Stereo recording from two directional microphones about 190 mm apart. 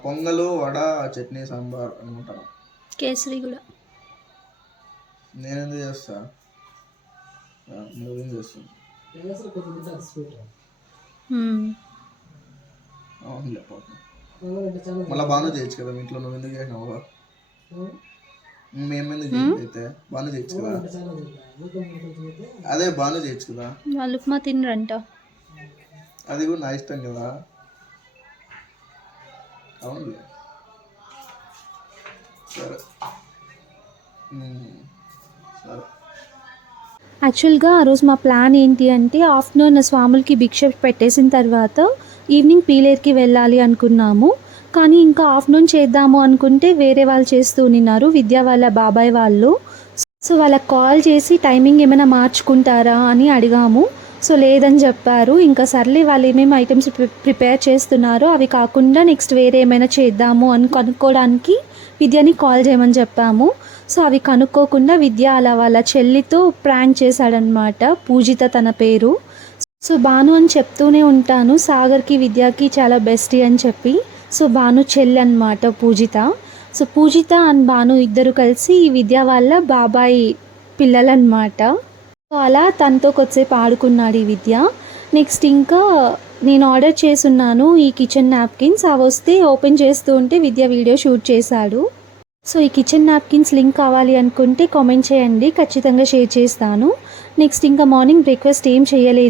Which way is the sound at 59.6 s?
40° right (ahead or behind).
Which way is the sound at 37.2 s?
40° right (ahead or behind).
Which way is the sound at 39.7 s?
40° right (ahead or behind).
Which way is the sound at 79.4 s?
40° right (ahead or behind).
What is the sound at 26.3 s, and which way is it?
Speech, 10° left (ahead or behind).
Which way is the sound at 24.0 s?
5° left (ahead or behind).